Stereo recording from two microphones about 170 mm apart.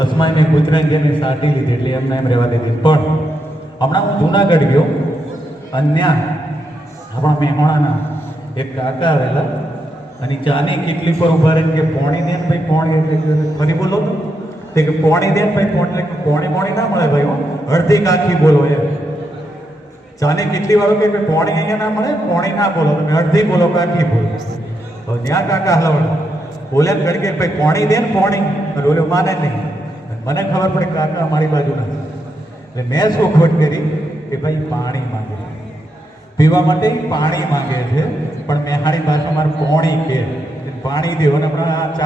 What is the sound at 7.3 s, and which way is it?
A man's voice, 25° left (ahead or behind).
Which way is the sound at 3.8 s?
25° left (ahead or behind).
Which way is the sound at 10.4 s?
30° left (ahead or behind).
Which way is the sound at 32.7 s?
25° left (ahead or behind).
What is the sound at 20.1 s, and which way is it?
A man's voice, 20° left (ahead or behind).